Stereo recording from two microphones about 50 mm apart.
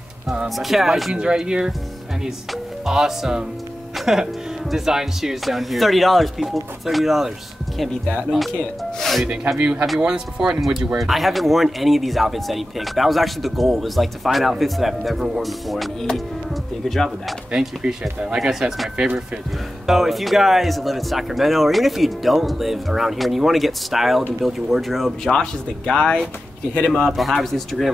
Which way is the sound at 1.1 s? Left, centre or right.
Centre.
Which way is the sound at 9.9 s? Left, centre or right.
Centre.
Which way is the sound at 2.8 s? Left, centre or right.
Centre.